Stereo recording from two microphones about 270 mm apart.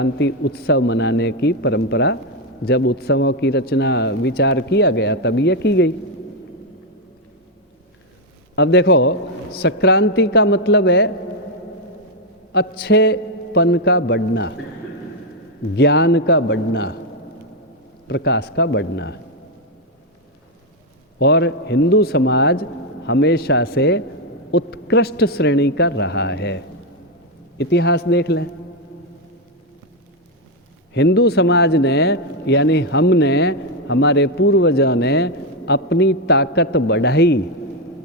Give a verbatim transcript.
शांति उत्सव मनाने की परंपरा, जब उत्सवों की रचना विचार किया गया तब ये की गई। अब देखो, संक्रांति का मतलब है अच्छेपन का बढ़ना, ज्ञान का बढ़ना, प्रकाश का बढ़ना। और हिंदू समाज हमेशा से उत्कृष्ट श्रेणी का रहा है। इतिहास देख लें, हिंदू समाज ने यानी हमने, हमारे पूर्वजों ने अपनी ताकत बढ़ाई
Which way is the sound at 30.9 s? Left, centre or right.
Left.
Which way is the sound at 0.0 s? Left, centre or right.
Left.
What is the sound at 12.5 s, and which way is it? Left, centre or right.
A man's voice, left.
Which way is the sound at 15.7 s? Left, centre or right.
Left.